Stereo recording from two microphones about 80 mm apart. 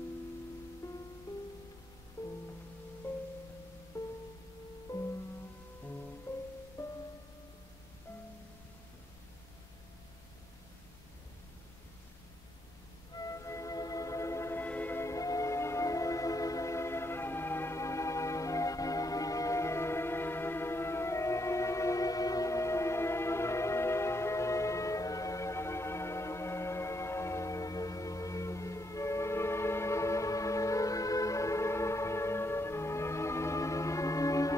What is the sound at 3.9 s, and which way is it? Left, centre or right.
Music, left.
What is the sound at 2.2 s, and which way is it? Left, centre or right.
Music, left.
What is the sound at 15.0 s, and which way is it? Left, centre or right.
Music, left.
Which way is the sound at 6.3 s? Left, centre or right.
Left.